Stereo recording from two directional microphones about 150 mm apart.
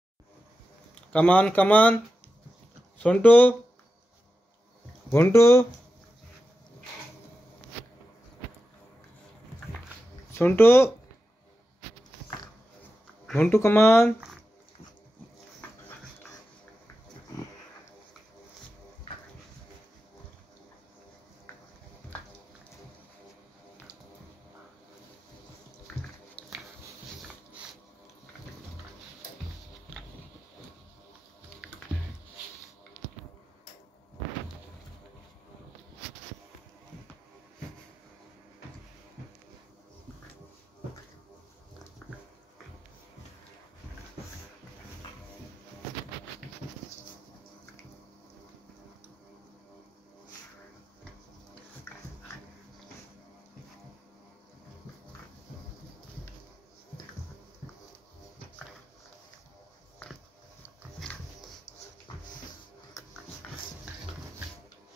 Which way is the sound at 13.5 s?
15° left (ahead or behind).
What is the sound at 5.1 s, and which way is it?
Speech, 15° left (ahead or behind).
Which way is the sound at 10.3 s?
15° left (ahead or behind).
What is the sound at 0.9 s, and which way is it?
Speech, 10° left (ahead or behind).